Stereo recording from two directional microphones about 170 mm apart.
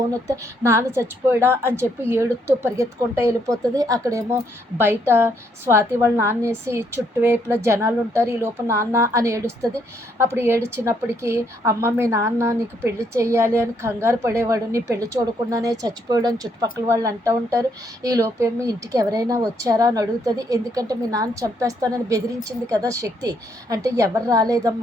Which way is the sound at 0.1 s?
15° right (ahead or behind).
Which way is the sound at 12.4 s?
15° right (ahead or behind).